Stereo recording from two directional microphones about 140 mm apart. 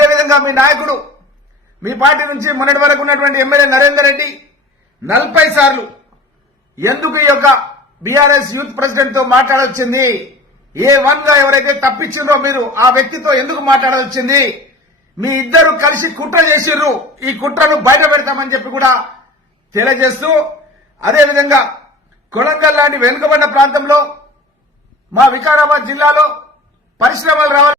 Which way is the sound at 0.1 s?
20° right (ahead or behind).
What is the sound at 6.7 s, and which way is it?
A man's voice, 20° right (ahead or behind).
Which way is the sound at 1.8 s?
20° right (ahead or behind).